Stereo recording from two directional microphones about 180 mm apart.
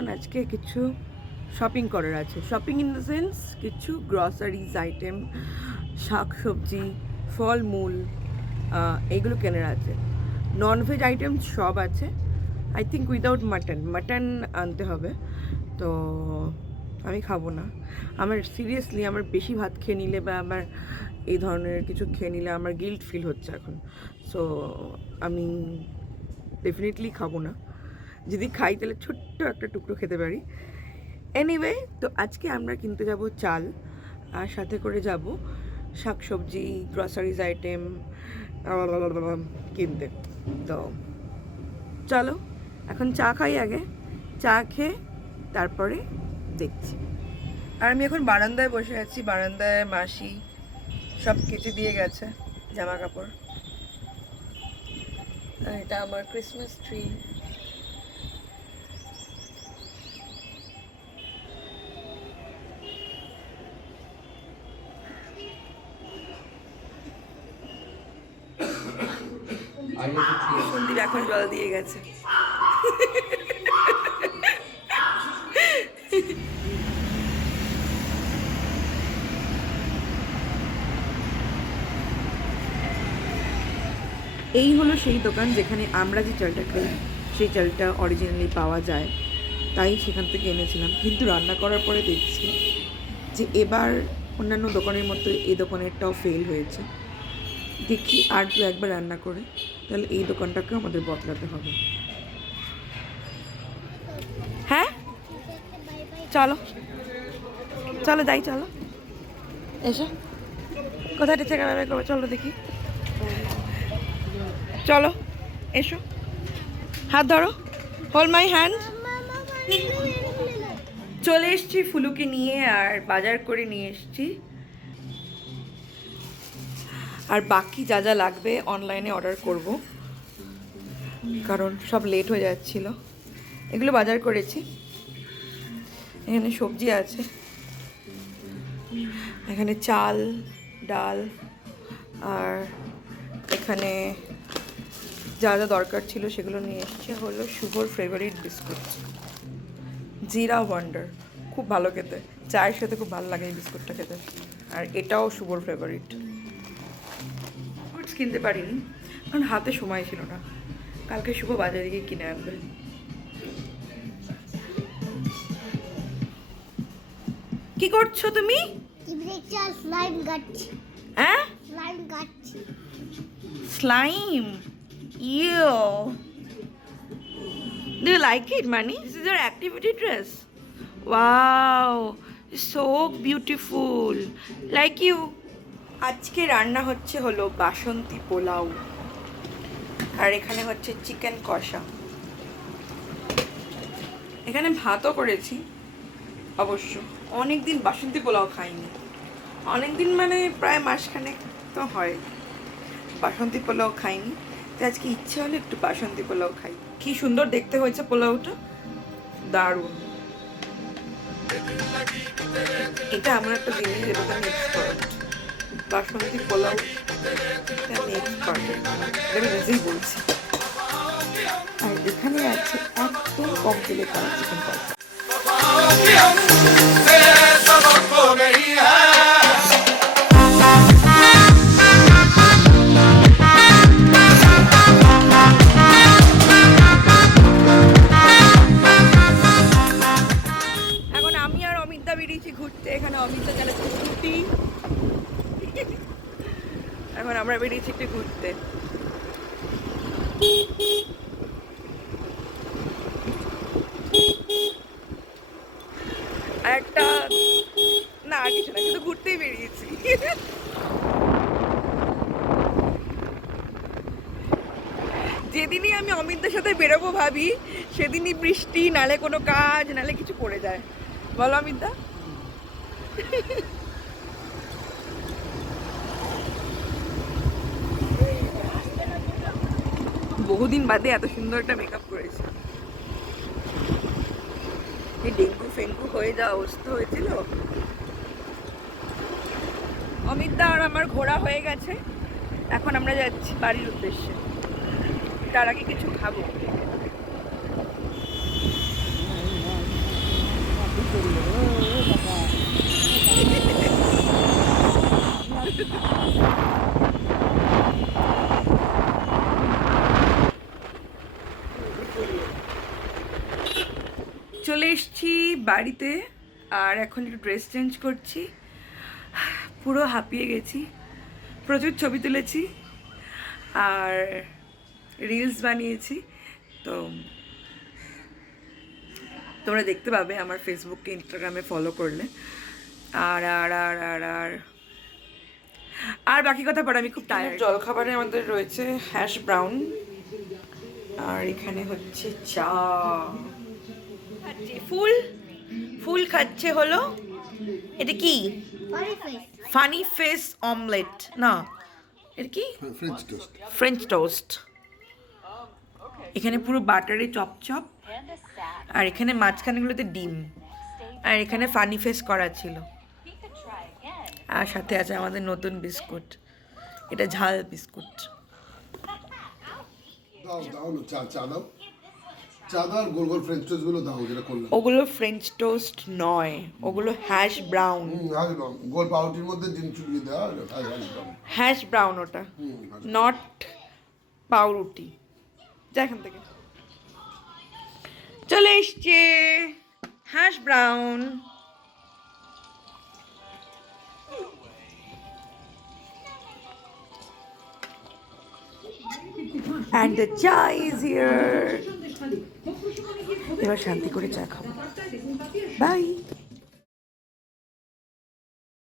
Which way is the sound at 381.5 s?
Centre (ahead or behind).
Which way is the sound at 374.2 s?
5° right (ahead or behind).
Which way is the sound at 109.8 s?
25° right (ahead or behind).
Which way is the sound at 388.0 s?
5° right (ahead or behind).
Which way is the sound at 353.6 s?
5° right (ahead or behind).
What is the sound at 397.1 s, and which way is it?
Music, 10° right (ahead or behind).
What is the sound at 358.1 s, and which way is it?
A woman's voice, 5° right (ahead or behind).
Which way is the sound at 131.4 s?
5° left (ahead or behind).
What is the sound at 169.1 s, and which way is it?
A child's voice, 40° right (ahead or behind).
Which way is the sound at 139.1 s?
Centre (ahead or behind).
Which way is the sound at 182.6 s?
Centre (ahead or behind).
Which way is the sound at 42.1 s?
5° right (ahead or behind).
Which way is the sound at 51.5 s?
25° right (ahead or behind).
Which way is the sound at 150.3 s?
Centre (ahead or behind).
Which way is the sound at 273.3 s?
Centre (ahead or behind).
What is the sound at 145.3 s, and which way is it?
Speech, 5° left (ahead or behind).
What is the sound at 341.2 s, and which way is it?
A woman's voice, 5° left (ahead or behind).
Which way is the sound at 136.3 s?
Centre (ahead or behind).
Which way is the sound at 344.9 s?
5° left (ahead or behind).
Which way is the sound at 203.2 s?
Centre (ahead or behind).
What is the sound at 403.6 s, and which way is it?
A woman's voice, 10° left (ahead or behind).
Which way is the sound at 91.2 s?
20° left (ahead or behind).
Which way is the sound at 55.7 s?
20° right (ahead or behind).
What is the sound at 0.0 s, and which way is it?
A woman's voice, 5° right (ahead or behind).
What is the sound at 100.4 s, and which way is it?
A woman's voice, 15° left (ahead or behind).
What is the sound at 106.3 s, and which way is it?
Speech, centre (ahead or behind).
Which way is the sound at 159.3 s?
5° right (ahead or behind).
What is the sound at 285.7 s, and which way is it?
Speech, 5° right (ahead or behind).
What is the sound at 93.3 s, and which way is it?
A woman's voice, 20° left (ahead or behind).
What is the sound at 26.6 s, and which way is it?
A woman's voice, 5° right (ahead or behind).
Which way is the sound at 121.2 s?
Centre (ahead or behind).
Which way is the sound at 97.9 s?
15° left (ahead or behind).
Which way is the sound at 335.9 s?
10° right (ahead or behind).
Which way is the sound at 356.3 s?
Centre (ahead or behind).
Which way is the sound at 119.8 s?
35° right (ahead or behind).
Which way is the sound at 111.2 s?
10° right (ahead or behind).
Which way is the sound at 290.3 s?
10° right (ahead or behind).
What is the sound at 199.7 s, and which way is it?
Speech, 10° right (ahead or behind).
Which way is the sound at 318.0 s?
10° right (ahead or behind).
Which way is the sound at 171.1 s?
5° right (ahead or behind).